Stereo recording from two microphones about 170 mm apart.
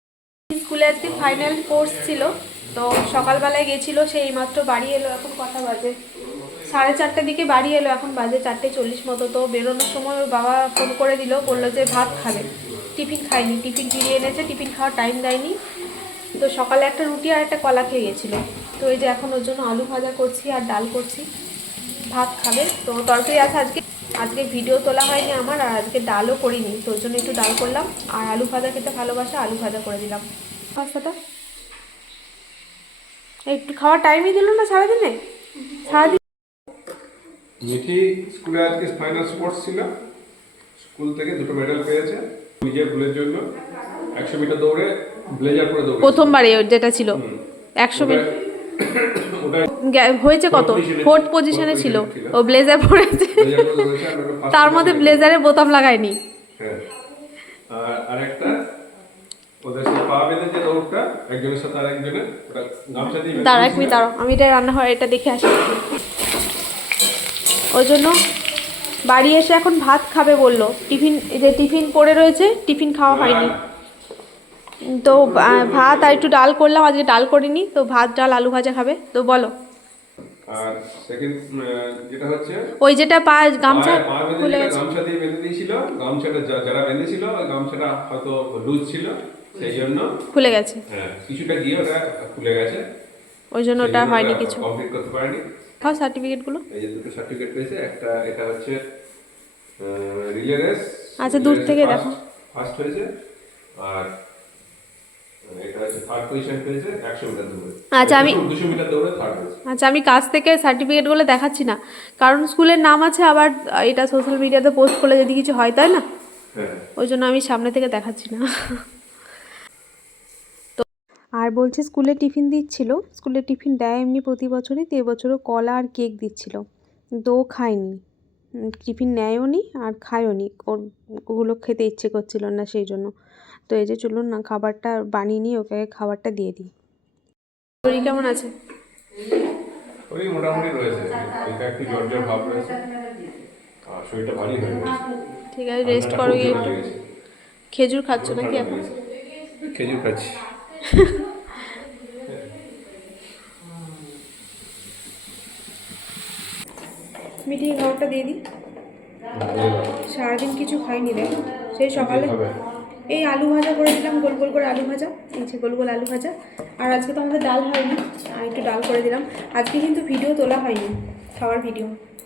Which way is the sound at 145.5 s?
Centre (ahead or behind).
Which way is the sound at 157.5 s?
10° right (ahead or behind).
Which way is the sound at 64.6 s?
5° right (ahead or behind).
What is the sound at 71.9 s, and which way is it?
A woman's voice, 5° right (ahead or behind).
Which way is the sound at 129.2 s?
10° left (ahead or behind).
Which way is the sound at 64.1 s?
25° right (ahead or behind).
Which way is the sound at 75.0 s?
5° left (ahead or behind).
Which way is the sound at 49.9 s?
10° right (ahead or behind).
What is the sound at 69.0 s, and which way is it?
Speech, 10° left (ahead or behind).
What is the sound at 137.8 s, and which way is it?
Speech, centre (ahead or behind).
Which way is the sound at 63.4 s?
5° left (ahead or behind).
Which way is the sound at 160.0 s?
10° right (ahead or behind).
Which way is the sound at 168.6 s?
15° right (ahead or behind).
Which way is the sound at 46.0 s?
5° right (ahead or behind).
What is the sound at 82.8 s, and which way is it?
A woman's voice, centre (ahead or behind).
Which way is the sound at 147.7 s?
Centre (ahead or behind).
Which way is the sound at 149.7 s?
50° right (ahead or behind).